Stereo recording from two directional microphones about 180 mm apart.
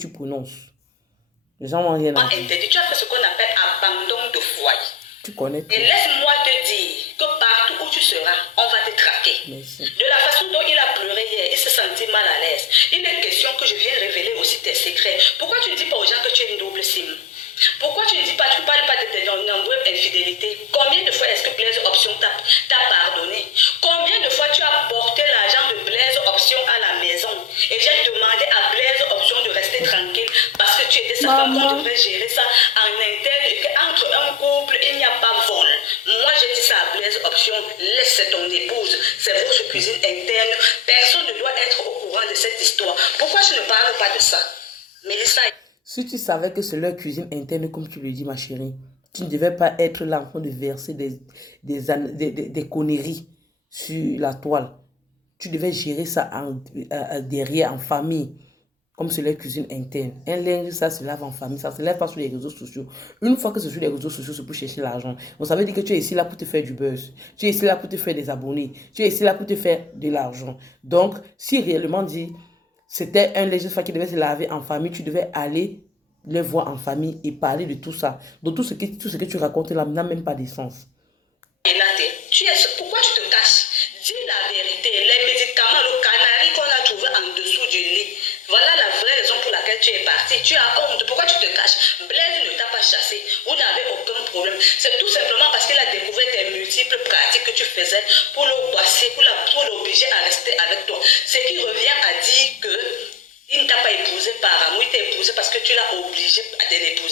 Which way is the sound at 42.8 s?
35° left (ahead or behind).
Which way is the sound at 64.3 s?
20° right (ahead or behind).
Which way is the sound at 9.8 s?
40° left (ahead or behind).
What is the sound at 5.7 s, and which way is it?
Music, 35° left (ahead or behind).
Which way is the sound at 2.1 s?
40° left (ahead or behind).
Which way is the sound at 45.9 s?
20° right (ahead or behind).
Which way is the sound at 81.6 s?
45° left (ahead or behind).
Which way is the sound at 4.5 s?
35° left (ahead or behind).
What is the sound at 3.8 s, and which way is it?
Music, 35° left (ahead or behind).